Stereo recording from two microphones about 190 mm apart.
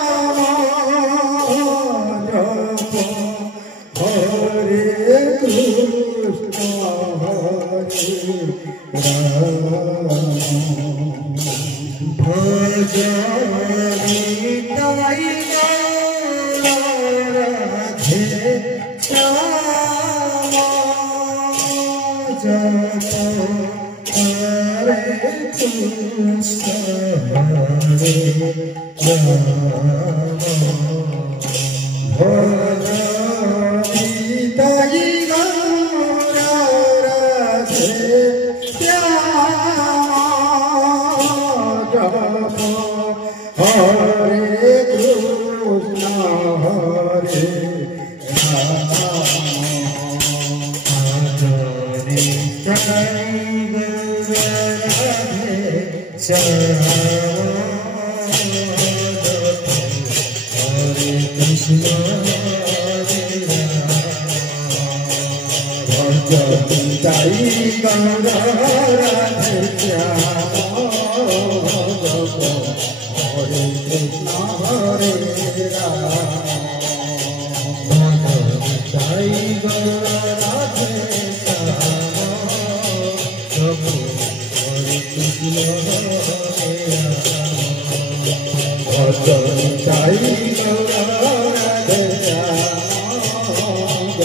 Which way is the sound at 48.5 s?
40° right (ahead or behind).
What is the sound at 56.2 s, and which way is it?
Music, 40° right (ahead or behind).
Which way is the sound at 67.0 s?
40° right (ahead or behind).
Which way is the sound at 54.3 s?
40° right (ahead or behind).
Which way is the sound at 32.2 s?
40° right (ahead or behind).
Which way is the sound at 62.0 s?
40° right (ahead or behind).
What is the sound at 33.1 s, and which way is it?
Music, 40° right (ahead or behind).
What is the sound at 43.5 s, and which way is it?
Mantra, 40° right (ahead or behind).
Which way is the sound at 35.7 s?
40° right (ahead or behind).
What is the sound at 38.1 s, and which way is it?
Music, 45° right (ahead or behind).